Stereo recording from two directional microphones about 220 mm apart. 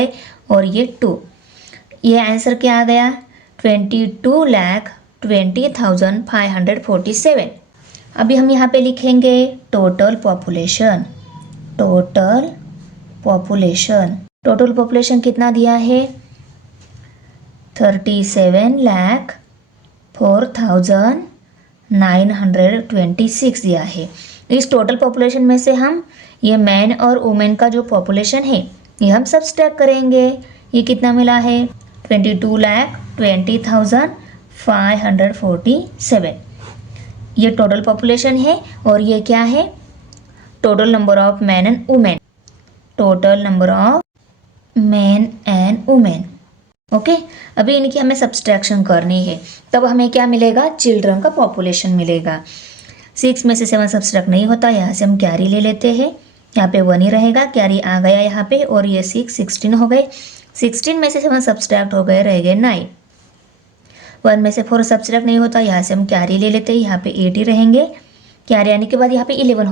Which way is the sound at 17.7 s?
50° right (ahead or behind).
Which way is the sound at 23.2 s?
50° right (ahead or behind).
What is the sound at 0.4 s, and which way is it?
A woman's voice, 50° right (ahead or behind).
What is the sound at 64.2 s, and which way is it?
A woman's voice, 50° right (ahead or behind).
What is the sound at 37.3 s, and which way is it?
Speech, 50° right (ahead or behind).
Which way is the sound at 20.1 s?
50° right (ahead or behind).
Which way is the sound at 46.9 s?
50° right (ahead or behind).